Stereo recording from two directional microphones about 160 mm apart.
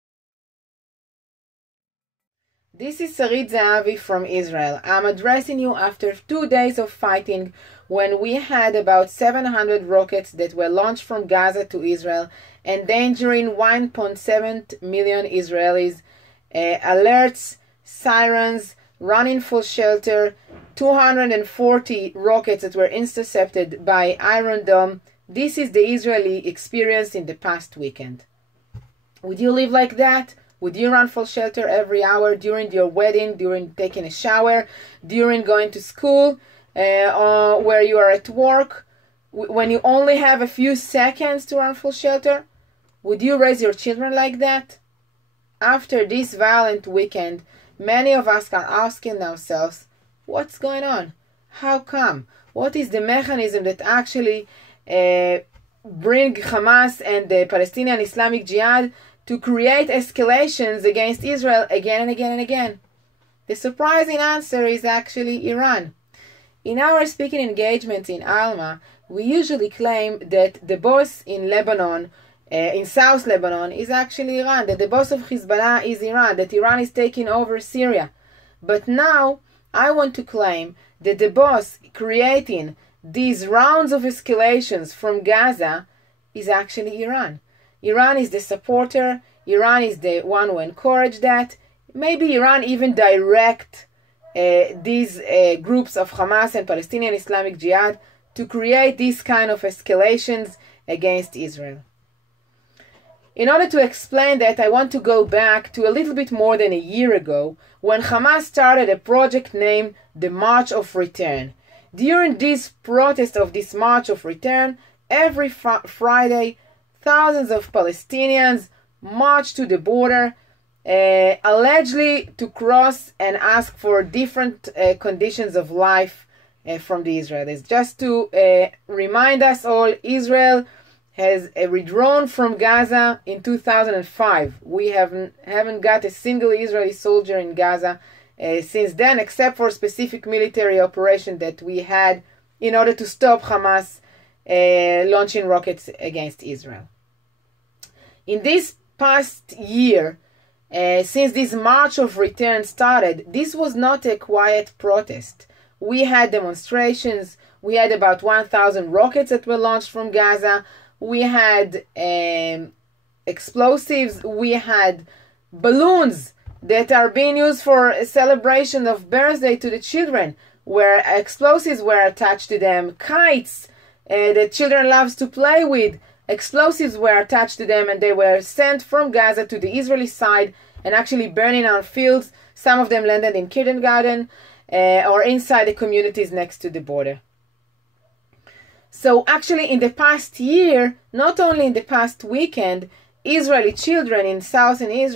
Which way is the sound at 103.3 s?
30° right (ahead or behind).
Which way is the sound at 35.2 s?
30° right (ahead or behind).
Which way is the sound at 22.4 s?
30° right (ahead or behind).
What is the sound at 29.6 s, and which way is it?
Speech, 30° right (ahead or behind).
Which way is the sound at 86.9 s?
30° right (ahead or behind).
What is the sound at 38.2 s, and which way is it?
Speech, 30° right (ahead or behind).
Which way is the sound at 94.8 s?
30° right (ahead or behind).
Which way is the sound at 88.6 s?
30° right (ahead or behind).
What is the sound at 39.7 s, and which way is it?
Speech, 30° right (ahead or behind).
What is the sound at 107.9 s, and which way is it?
Speech, 30° right (ahead or behind).